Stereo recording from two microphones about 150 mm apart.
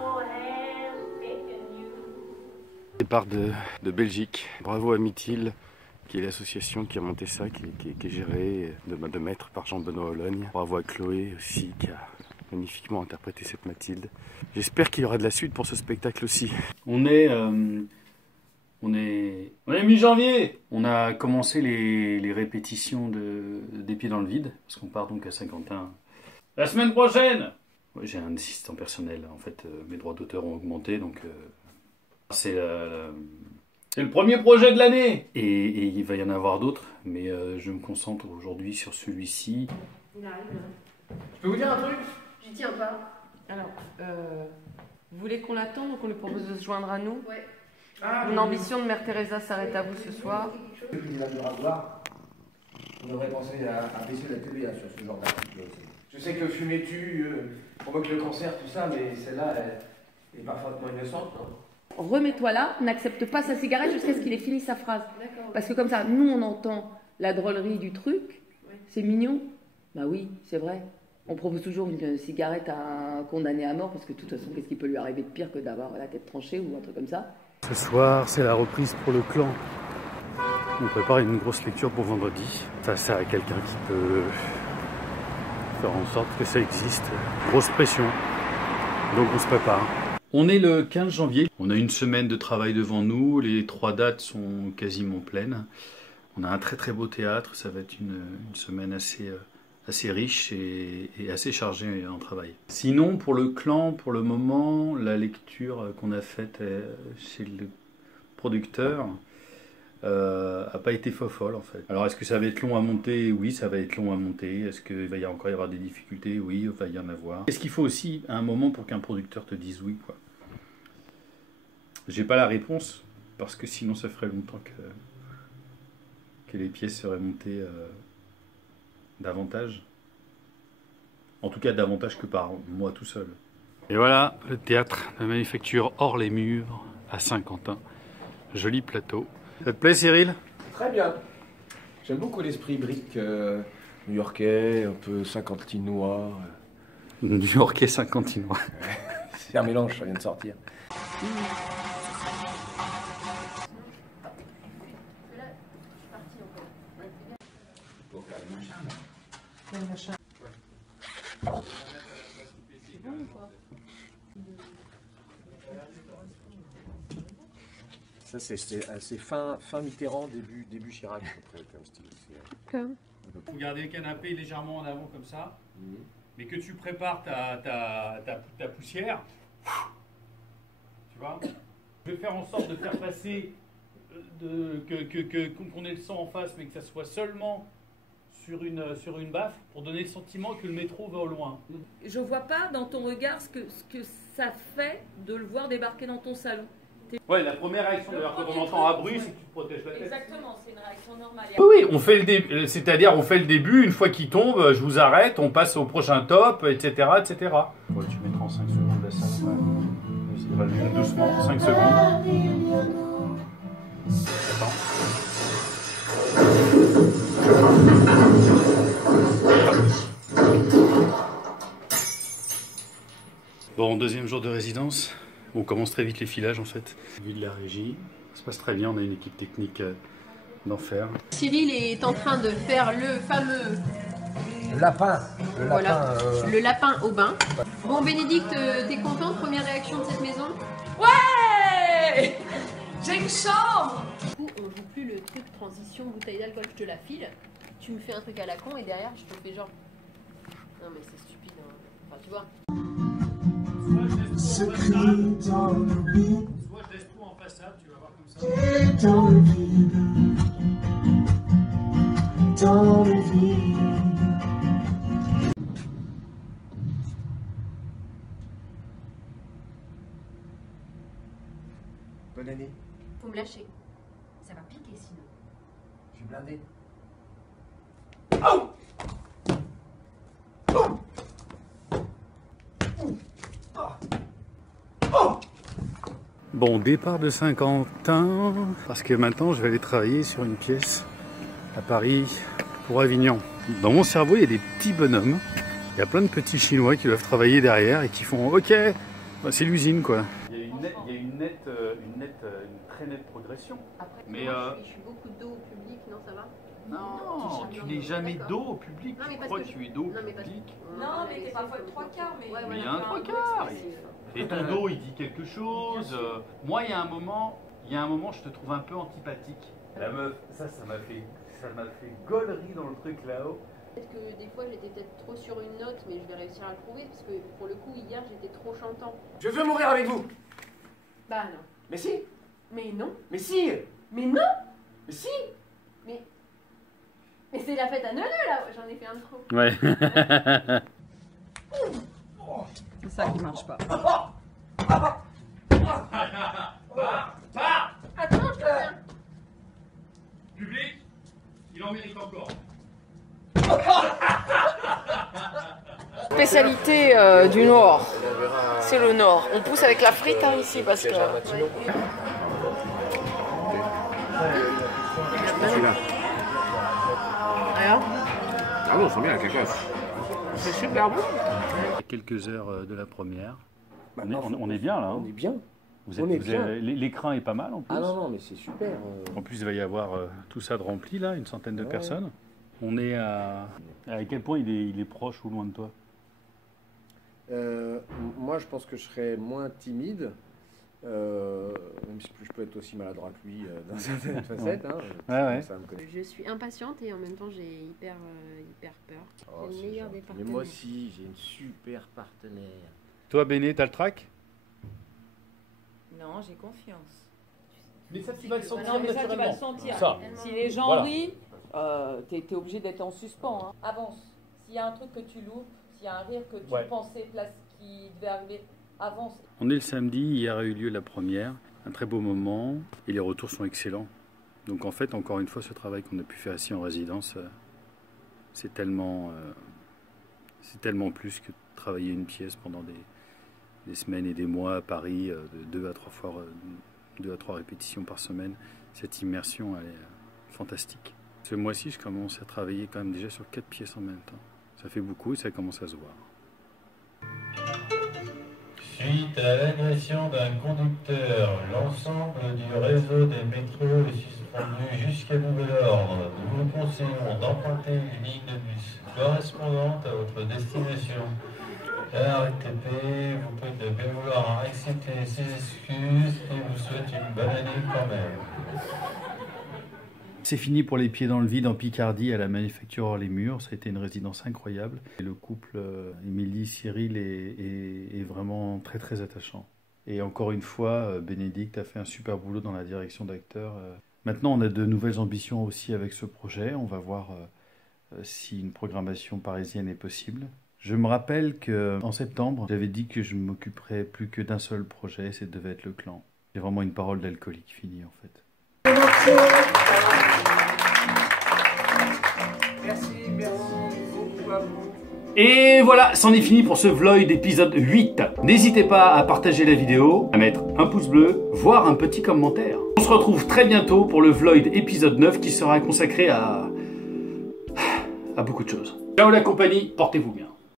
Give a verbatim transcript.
Départ de, de Belgique. Bravo à Mythil, qui est l'association qui a monté ça, qui, qui, qui est gérée de, de maître par Jean-Benoît Ologne. Bravo à Chloé aussi, qui a magnifiquement interprété cette Mathilde. J'espère qu'il y aura de la suite pour ce spectacle aussi. On est... Euh... On est, on est mi-janvier. On a commencé les, les répétitions de, des Pieds dans le vide, parce qu'on part donc à Saint-Quentin la semaine prochaine. Ouais, j'ai un assistant personnel. En fait, euh, mes droits d'auteur ont augmenté, donc euh, c'est le premier projet de l'année. Et, et il va y en avoir d'autres, mais euh, je me concentre aujourd'hui sur celui-ci. Il arrive. Je peux vous dire un truc? J'y tiens pas. Alors, euh, vous voulez qu'on l'attende ou qu'on lui propose de se joindre à nous? Ouais. Ah, Mon ambition de Mère Teresa s'arrête à vous ce soir. Il a du rasoir. On devrait penser à, à baisser la T V A sur ce genre d'article aussi. Je sais que fumer tue, euh, provoque le cancer, tout ça, mais celle-là elle est parfaitement innocente, non? Remets-toi là, n'accepte pas sa cigarette jusqu'à ce qu'il ait fini sa phrase. Parce que comme ça, nous on entend la drôlerie du truc, ouais. C'est mignon. Bah oui, c'est vrai. On propose toujours une cigarette à un condamné à mort, parce que de toute façon, qu'est-ce qui peut lui arriver de pire que d'avoir la tête tranchée ou un truc comme ça? Ce soir, c'est la reprise pour le clan. On prépare une grosse lecture pour vendredi, face à quelqu'un qui peut faire en sorte que ça existe. Grosse pression, donc on se prépare. On est le quinze janvier, on a une semaine de travail devant nous, les trois dates sont quasiment pleines. On a un très très beau théâtre, ça va être une, une semaine assez, assez riche et, et assez chargée en travail. Sinon, pour le clan, pour le moment, la lecture qu'on a faite chez le producteur euh, a pas été fofolle en fait. Alors est-ce que ça va être long à monter? Oui, ça va être long à monter. Est-ce qu'il va y encore y avoir des difficultés? Oui, il va y en avoir. Est-ce qu'il faut aussi à un moment pour qu'un producteur te dise oui, quoi? J'ai pas la réponse, parce que sinon ça ferait longtemps que, que les pièces seraient montées euh, davantage. En tout cas davantage que par moi tout seul. Et voilà le théâtre de Manufacture hors les murs à Saint-Quentin. Joli plateau. Ça te plaît, Cyril? Très bien. J'aime beaucoup l'esprit brique euh, new-yorkais, un peu cinquantinois. New-yorkais cinquantinois. C'est un mélange, ça vient de sortir. Mmh. C'est bon ou pas? Ça c'est assez fin, fin Mitterrand, début, début Chirac, après, comme style. Comme. Vous gardez le canapé légèrement en avant comme ça, mmh. Mais que tu prépares ta, ta, ta, ta poussière, tu vois. Je vais faire en sorte de faire passer, de, que, que, que, qu'on ait le sang en face, mais que ça soit seulement sur une, sur une baffe, pour donner le sentiment que le métro va au loin. Je vois pas dans ton regard ce que, ce que ça fait de le voir débarquer dans ton salon. Ouais, la première réaction d'ailleurs quand on entend un bruit, c'est que tu te protèges la tête. Exactement, c'est une réaction normale. Oui, oui, on fait le début, c'est-à-dire on fait le début, une fois qu'il tombe, je vous arrête, on passe au prochain top, et cetera, et cetera. Ouais, tu mettras en cinq secondes la salle. Ouais. Ça va mieux doucement, cinq secondes. Attends. Bon, deuxième jour de résidence. On commence très vite les filages en fait. Vu de la régie, ça se passe très bien, on a une équipe technique d'enfer. Cyril est en train de faire le fameux lapin, le lapin, voilà. euh... le lapin au bain. Bon Bénédicte, t'es contente? Première réaction de cette maison? Ouais, j'ai une chambre. Du coup, on joue plus le truc transition bouteille d'alcool, je te la file. Tu me fais un truc à la con et derrière je te fais genre. Non mais c'est stupide, hein. Enfin tu vois. Soit je laisse tout en façade, tu vas voir comme ça. Dans le vide, dans le vide. Bonne année. Faut me lâcher. Ça va piquer sinon. Je suis blindé. Oh! Oh! Oh! Bon, départ de Saint-Quentin, parce que maintenant je vais aller travailler sur une pièce à Paris pour Avignon. Dans mon cerveau, il y a des petits bonhommes. Il y a plein de petits Chinois qui doivent travailler derrière et qui font OK, bah, c'est l'usine quoi. Il y a une nette, il y a une nette, une nette, une très nette progression. Après, mais euh... je suis beaucoup d'eau au public, non ça va? Non, tu n'es jamais d'eau au public. Non, tu crois que tu es d'eau au public? Non, mais t'es parfois le trois quarts. Mais il y a un trois quarts. Et ton dos, il dit quelque chose. Moi, il y a un moment, il y a un moment, je te trouve un peu antipathique. La meuf, ça, ça m'a fait, ça m'a fait gaulerie dans le truc là-haut. Peut-être que des fois, j'étais peut-être trop sur une note, mais je vais réussir à le trouver parce que pour le coup, hier, j'étais trop chantant. Je veux mourir avec vous. Bah non. Mais si. Mais non. Mais si. Mais non. Mais si. Mais. Mais c'est la fête à neuneu là, j'en ai fait un trop. Ouais. C'est ça qui marche pas. Attends, je te viens. Public, il en mérite encore. Spécialité euh, du Nord, c'est le Nord. On pousse avec la frite hein, ici parce que... Rien. Ah non, c'est bien, quelque chose. C'est super bon. À quelques heures de la première. Bah, on, est, on, on est bien là. Hein. On est bien. Vous êtes, vous êtes, l'écran est pas mal en plus. Ah non, non, mais c'est super. Euh... En plus, il va y avoir euh, tout ça de rempli là, une centaine de ouais. personnes. On est à... À quel point il est, il est proche ou loin de toi? euh, Moi, je pense que je serais moins timide. Euh, même si je peux être aussi maladroit que lui euh, dans certaines facettes. Hein, ouais, ouais. Ça me connaît. Je suis impatiente et en même temps j'ai hyper, euh, hyper peur. Oh, c'est le meilleur des partenaires. Mais moi aussi, j'ai une super partenaire. Toi, Béné, t'as le trac? Non, j'ai confiance. Mais ça, tu vas le sentir non, mais ça, tu vas le sentir. Ça. Si les gens voilà. rient, euh, t'es es obligé d'être en suspens. Hein. Avance. S'il y a un truc que tu loupes, s'il y a un rire que tu ouais. pensais place qui devait arriver, avance. On est le samedi, hier a eu lieu la première, un très beau moment et les retours sont excellents. Donc en fait, encore une fois, ce travail qu'on a pu faire ici en résidence, euh, c'est tellement, euh, c'est tellement plus que de travailler une pièce pendant des, des semaines et des mois à Paris, euh, de deux à trois fois, euh, deux à trois répétitions par semaine. Cette immersion, elle est euh, fantastique. Ce mois-ci, je commence à travailler quand même déjà sur quatre pièces en même temps. Ça fait beaucoup et ça commence à se voir. Suite à l'agression d'un conducteur, l'ensemble du réseau des métros est suspendu jusqu'à nouvel ordre. Nous vous conseillons d'emprunter une ligne de bus correspondante à votre destination. R T P vous peut de bien vouloir accepter ses excuses et vous souhaite une bonne année quand même. C'est fini pour les pieds dans le vide en Picardie à la Manufacture les Murs. Ça a été une résidence incroyable. Et le couple euh, Émilie, Cyril est, est, est vraiment très très attachant. Et encore une fois, euh, Bénédicte a fait un super boulot dans la direction d'acteur. Euh. Maintenant, on a de nouvelles ambitions aussi avec ce projet. On va voir euh, si une programmation parisienne est possible. Je me rappelle qu'en septembre, j'avais dit que je ne m'occuperais plus que d'un seul projet, ça devait être Le Clan. J'ai vraiment une parole d'alcoolique finie en fait. Merci, merci beaucoup à vous. Et voilà, c'en est fini pour ce vlog d'épisode huit. N'hésitez pas à partager la vidéo, à mettre un pouce bleu, voire un petit commentaire. On se retrouve très bientôt pour le vlog épisode neuf qui sera consacré à... à beaucoup de choses. Ciao la compagnie, portez-vous bien.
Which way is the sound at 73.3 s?
5° right (ahead or behind).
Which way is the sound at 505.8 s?
10° left (ahead or behind).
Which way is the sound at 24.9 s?
10° left (ahead or behind).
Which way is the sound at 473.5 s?
10° left (ahead or behind).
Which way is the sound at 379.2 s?
5° left (ahead or behind).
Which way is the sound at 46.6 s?
5° right (ahead or behind).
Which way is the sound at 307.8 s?
5° left (ahead or behind).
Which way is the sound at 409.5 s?
55° left (ahead or behind).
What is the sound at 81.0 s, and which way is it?
Speech, 20° left (ahead or behind).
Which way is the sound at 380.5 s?
10° left (ahead or behind).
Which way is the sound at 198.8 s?
15° left (ahead or behind).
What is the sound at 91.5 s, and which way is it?
Speech, 10° left (ahead or behind).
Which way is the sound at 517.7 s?
5° left (ahead or behind).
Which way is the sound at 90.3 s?
5° right (ahead or behind).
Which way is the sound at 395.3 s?
10° left (ahead or behind).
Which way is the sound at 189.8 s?
10° right (ahead or behind).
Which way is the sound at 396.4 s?
30° right (ahead or behind).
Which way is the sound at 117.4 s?
10° left (ahead or behind).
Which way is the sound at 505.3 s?
10° left (ahead or behind).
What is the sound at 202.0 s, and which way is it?
A man's voice, 10° left (ahead or behind).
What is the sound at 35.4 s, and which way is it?
Speech, 10° left (ahead or behind).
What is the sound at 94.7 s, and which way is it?
Speech, 5° left (ahead or behind).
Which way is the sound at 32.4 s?
10° left (ahead or behind).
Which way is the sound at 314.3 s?
Centre (ahead or behind).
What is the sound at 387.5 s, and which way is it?
Speech, 20° right (ahead or behind).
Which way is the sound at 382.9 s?
15° right (ahead or behind).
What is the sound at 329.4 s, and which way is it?
Speech, centre (ahead or behind).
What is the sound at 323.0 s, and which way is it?
Speech, 10° left (ahead or behind).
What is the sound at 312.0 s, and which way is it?
A woman's voice, 20° left (ahead or behind).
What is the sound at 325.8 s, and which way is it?
A woman's voice, 30° right (ahead or behind).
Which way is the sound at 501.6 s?
15° left (ahead or behind).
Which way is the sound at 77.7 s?
20° left (ahead or behind).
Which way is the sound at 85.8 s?
15° left (ahead or behind).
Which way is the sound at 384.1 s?
Centre (ahead or behind).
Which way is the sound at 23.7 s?
5° left (ahead or behind).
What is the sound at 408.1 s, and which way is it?
Speech, 30° right (ahead or behind).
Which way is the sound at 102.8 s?
Centre (ahead or behind).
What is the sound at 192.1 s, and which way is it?
A woman's voice, 90° left.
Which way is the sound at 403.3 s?
15° left (ahead or behind).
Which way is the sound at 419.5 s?
10° left (ahead or behind).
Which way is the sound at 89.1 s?
15° left (ahead or behind).